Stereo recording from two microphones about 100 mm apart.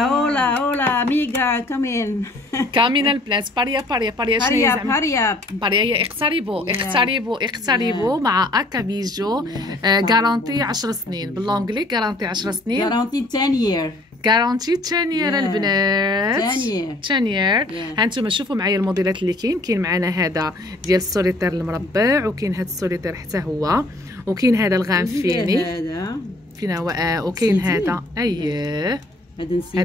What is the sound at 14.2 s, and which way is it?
A woman's voice, 45° right (ahead or behind).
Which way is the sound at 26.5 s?
35° right (ahead or behind).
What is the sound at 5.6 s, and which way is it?
A woman's voice, 55° right (ahead or behind).